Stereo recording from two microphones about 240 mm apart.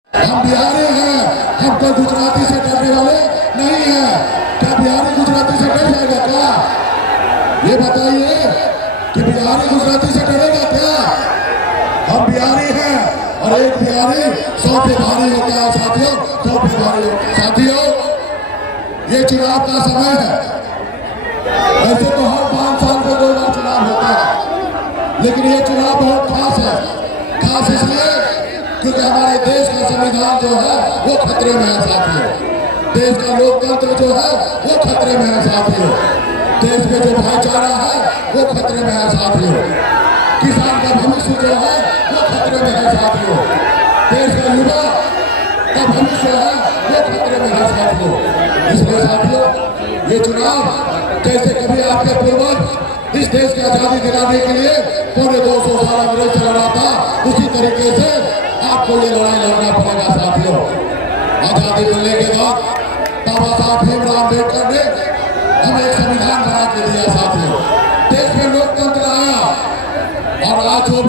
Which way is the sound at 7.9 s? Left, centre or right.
Left.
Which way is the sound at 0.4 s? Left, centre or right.
Left.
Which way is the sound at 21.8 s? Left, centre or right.
Left.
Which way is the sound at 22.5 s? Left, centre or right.
Left.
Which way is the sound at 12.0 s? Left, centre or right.
Centre.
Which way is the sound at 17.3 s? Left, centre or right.
Left.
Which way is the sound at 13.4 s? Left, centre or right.
Left.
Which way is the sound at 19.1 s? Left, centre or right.
Left.